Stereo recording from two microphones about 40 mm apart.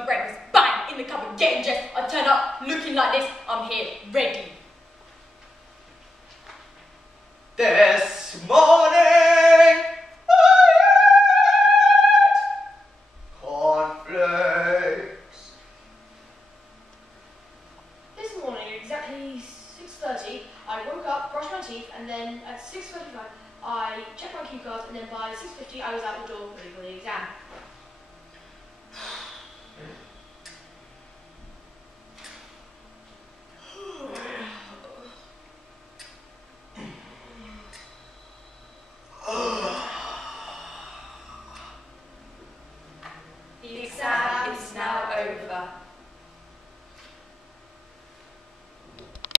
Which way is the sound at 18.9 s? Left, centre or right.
Centre.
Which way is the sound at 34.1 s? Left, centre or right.
Centre.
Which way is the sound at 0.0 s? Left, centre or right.
Centre.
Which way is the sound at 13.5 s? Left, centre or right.
Centre.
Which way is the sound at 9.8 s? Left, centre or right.
Centre.